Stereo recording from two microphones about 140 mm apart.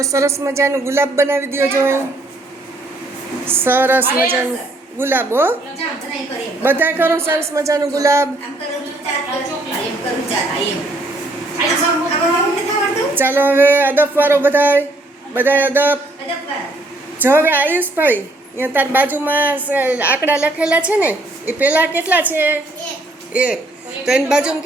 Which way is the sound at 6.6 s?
15° right (ahead or behind).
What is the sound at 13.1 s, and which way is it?
A woman's voice, 15° right (ahead or behind).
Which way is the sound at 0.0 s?
20° right (ahead or behind).